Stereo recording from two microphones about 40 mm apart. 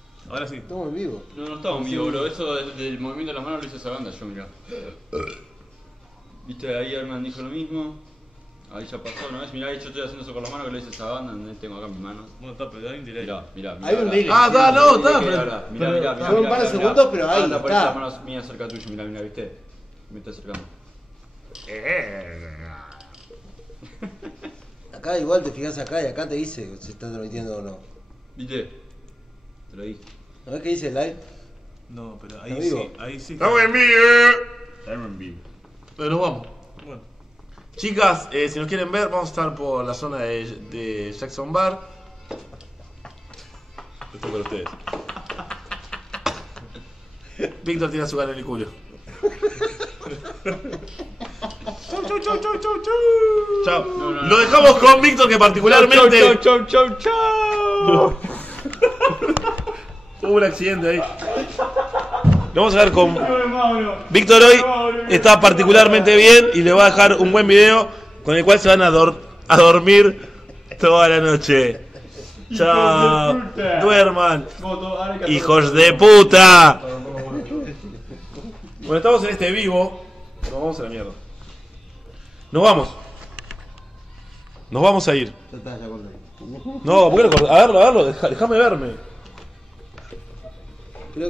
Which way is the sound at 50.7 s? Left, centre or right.
Centre.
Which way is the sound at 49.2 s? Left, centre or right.
Left.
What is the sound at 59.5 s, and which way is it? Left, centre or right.
Laughter, centre.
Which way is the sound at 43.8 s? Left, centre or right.
Centre.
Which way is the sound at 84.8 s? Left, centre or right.
Centre.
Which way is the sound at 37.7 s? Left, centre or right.
Centre.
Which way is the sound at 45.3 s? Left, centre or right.
Centre.